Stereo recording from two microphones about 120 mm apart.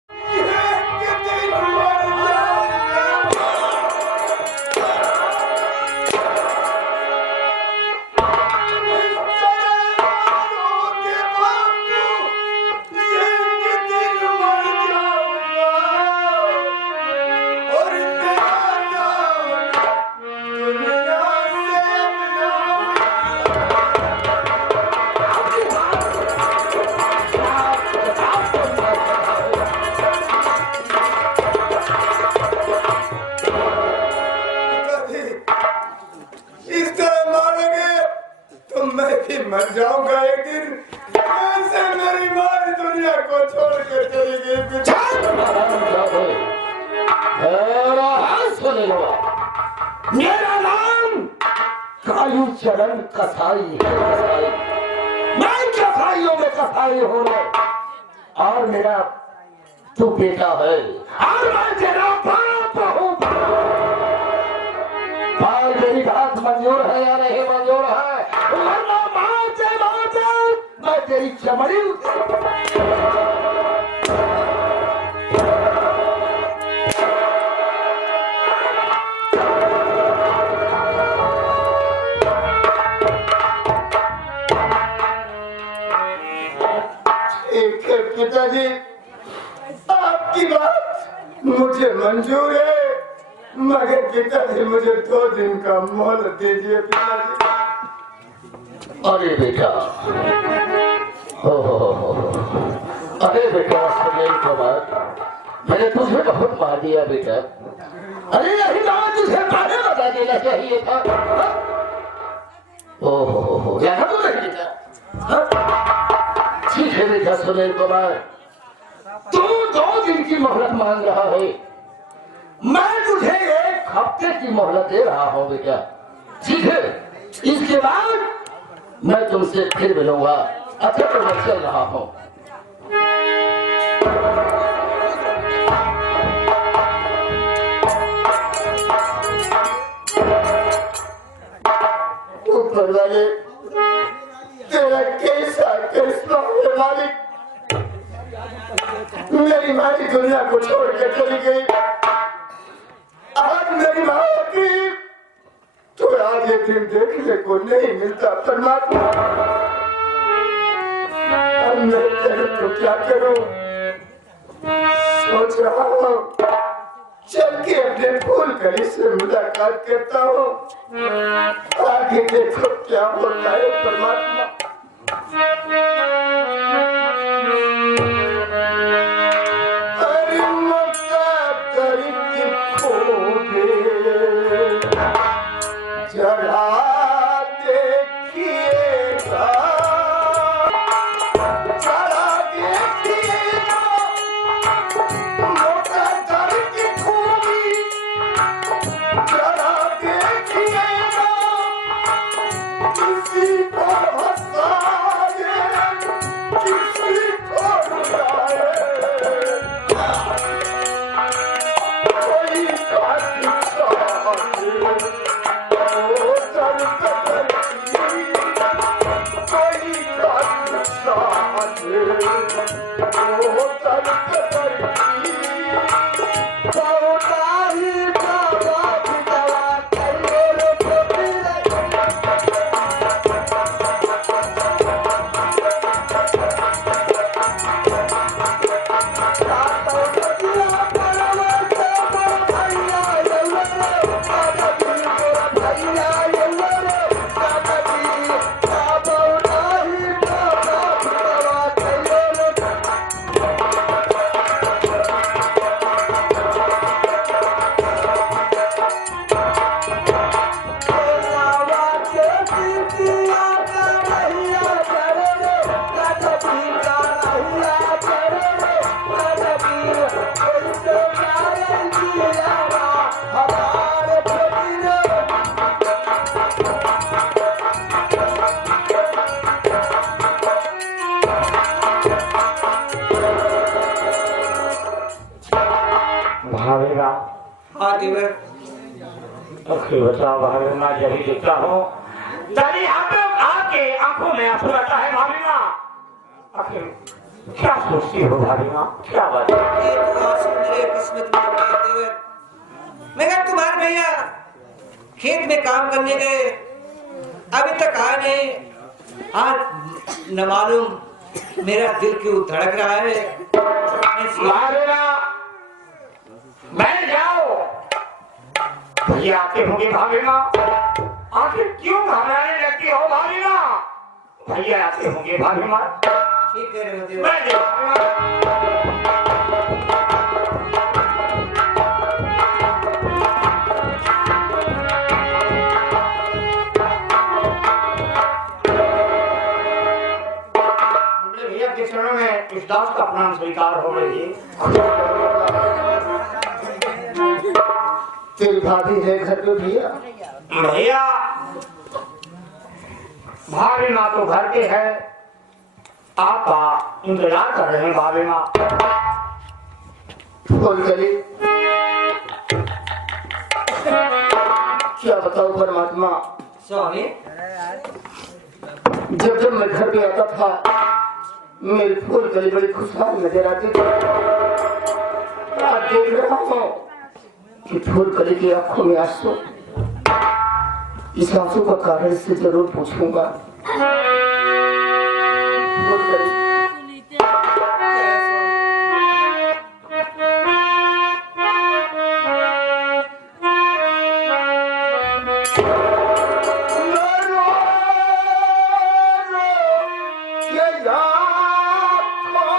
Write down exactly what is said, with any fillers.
मर जाऊंगा एक दिन, कैसे मेरी माँ दुनिया को छोड़ कर चली गई। मेरा नाम कालू चरण कसाई है, मैं कसाईयों में कसाई हो रहा, और मेरा तू बेटा है, और मैं तेरा बाप हूँ। भाई मेरी बात मंजूर है या नहीं मंजूर है? मैं तेरी चमड़ी पिताजी, आपकी बात मुझे मंजूर है, मगर पिताजी मुझे दो दिन का मोहलत दीजिए पिताजी। अरे बेटा, हो हो हो अरे बेटा, सुनील कुमार, मैंने तुझे बहुत मार दिया बेटा। अरे यही बात तुझे पहले बता देना चाहिए था। ओ हो हो यहाँ तो नहीं बेटा। ठीक है बेटा सुनील कुमार, तू दो दिन की मोहलत मांग रहा है, मैं तुझे एक हफ्ते की मोहलत दे रहा हूँ बेटा। ठीक है, इसके बाद मैं तुमसे फिर मिलूंगा। अच्छा तो मैं चल रहा हूँ। ऊपर वाले तेरा कैसा कृष्ण है मालिक, मेरी माँ दुनिया को छोड़ के चली गई। आज मेरी माँ की तो आज ये दिन देखने को नहीं मिलता परमात्मा। अब मैं तो क्या करूं? सोच रहा हूँ चल के अपने फूल कली से मुलाकात करता हूँ, आगे देखो क्या होता है परमात्मा। जब देखता हूँ तभी आपके आंखों में आंसू आता है भाभी माँ। आखिर क्या सोचती हो भाभी माँ, क्या बात है? मैं कहा तुम्हारे भैया खेत में काम करने गए, अभी तक आए नहीं। आज न मालूम मेरा दिल क्यों धड़क रहा है। बैठ जाओ, भैया आते होंगे भाभी माँ। आखिर क्यों घबराने लगती हो भाभी माँ? भैया आते होंगे भाभी माँ। ठीक है बैठ जाओ। भैया के चरणों में इस दास का प्रणाम स्वीकार हो रही है। तेरी भाभी है घर पे भैया? भैया भाभी माँ तो घर के है, आपका इंतजार कर रहे हैं भाभी माँ। बोल गली क्या बताओ परमात्मा। स्वामी जब जब मैं घर पे आता था मेरी फूल गली बड़ी खुशहाल नजर आती थी। आज देख रहा हूँ कि फूल कली की आंखों में आंसू। इस आंसू का कारण से जरूर पूछूंगा।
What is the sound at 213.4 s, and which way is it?
Music, 15° right (ahead or behind).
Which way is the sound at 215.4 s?
15° right (ahead or behind).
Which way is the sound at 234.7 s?
15° right (ahead or behind).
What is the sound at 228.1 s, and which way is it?
Music, 15° right (ahead or behind).